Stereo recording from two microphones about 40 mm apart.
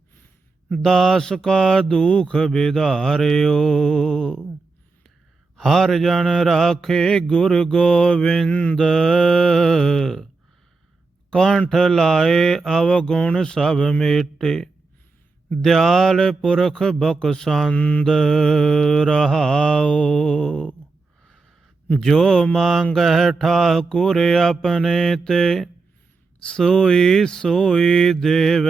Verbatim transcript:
ਦਾਸ ਕਾ ਦੁਖ ਬਿਧਾਰਿਓ। ਹਰ ਜਨ ਰਾਖੇ ਗੁਰ ਗੋਬਿੰਦ, ਕੰਠ ਲਾਏ ਅਵਗੁਣ ਸਭ ਮੇਟੇ। ਦਿਆਲ ਪੁਰਖ ਬਖਸ਼ੰਦ ਰਹਾਓ। ਜੋ ਮੰਗਹਿ ਠਾਕੁਰ ਆਪਣੇ ਤੇ, ਸੋਈ ਸੋਈ ਦੇਵ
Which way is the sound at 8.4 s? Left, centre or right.
Left.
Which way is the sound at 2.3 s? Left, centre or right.
Centre.